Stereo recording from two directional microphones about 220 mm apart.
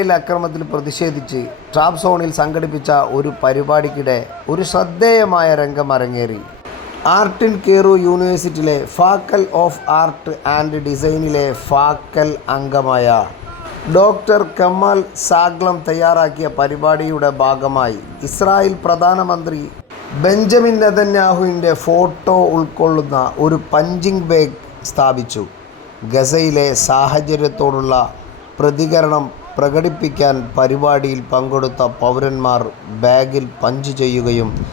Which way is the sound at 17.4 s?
25° left (ahead or behind).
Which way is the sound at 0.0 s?
20° left (ahead or behind).